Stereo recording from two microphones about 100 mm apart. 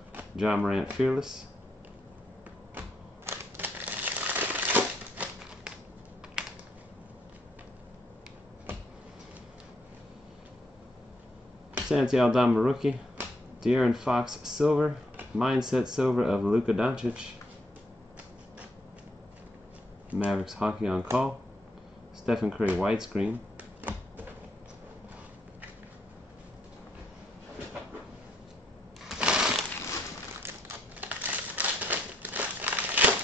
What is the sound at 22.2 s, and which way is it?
Speech, 5° right (ahead or behind).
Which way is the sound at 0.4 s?
5° right (ahead or behind).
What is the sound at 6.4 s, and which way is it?
Typing, 10° right (ahead or behind).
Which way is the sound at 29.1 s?
10° right (ahead or behind).